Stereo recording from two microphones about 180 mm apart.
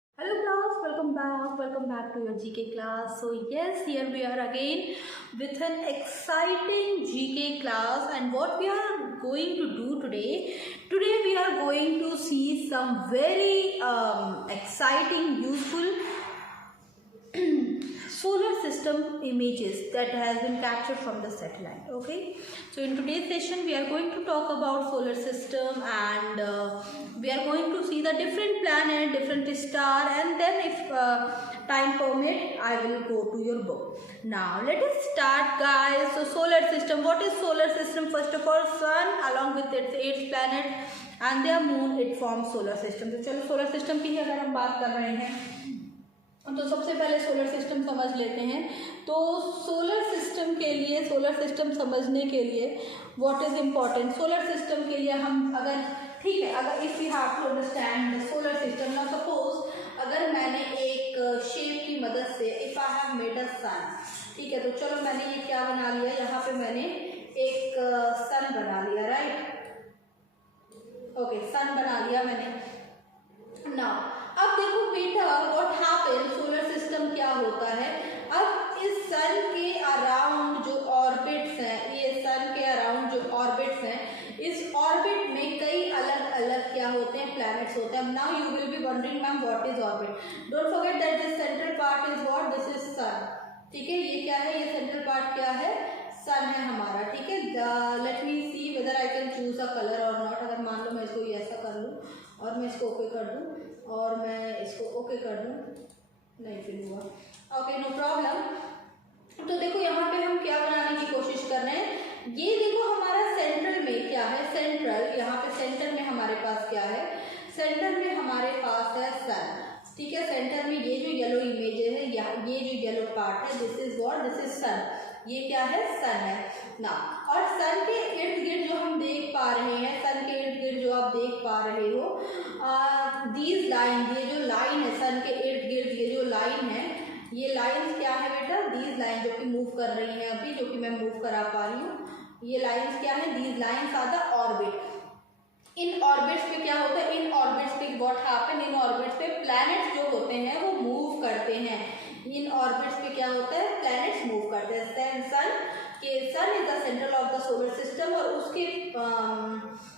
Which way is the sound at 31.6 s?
10° left (ahead or behind).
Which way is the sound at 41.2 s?
5° left (ahead or behind).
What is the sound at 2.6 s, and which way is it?
A woman's voice, centre (ahead or behind).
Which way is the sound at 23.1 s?
5° right (ahead or behind).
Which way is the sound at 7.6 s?
Centre (ahead or behind).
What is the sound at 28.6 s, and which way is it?
Singing, 5° right (ahead or behind).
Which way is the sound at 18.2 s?
10° left (ahead or behind).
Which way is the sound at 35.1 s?
Centre (ahead or behind).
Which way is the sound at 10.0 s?
Centre (ahead or behind).